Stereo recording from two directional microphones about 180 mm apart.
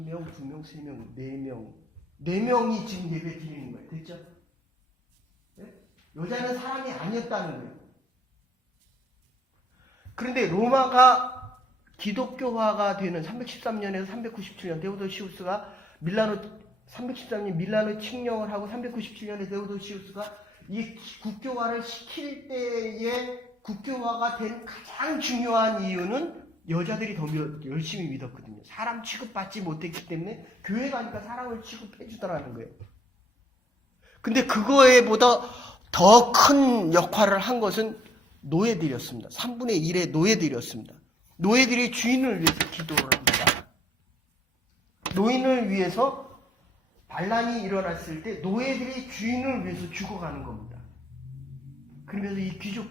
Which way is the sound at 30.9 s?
10° right (ahead or behind).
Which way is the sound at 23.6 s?
25° right (ahead or behind).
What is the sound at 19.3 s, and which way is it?
Speech, 15° right (ahead or behind).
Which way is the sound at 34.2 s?
Centre (ahead or behind).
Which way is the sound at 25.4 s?
15° right (ahead or behind).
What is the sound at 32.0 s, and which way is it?
Speech, 5° left (ahead or behind).